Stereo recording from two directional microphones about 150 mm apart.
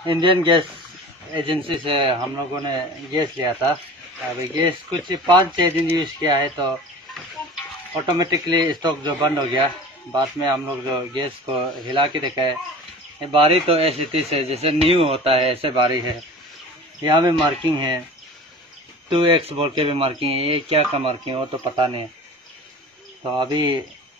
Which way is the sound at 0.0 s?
35° right (ahead or behind).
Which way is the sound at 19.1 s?
35° right (ahead or behind).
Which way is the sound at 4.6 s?
30° right (ahead or behind).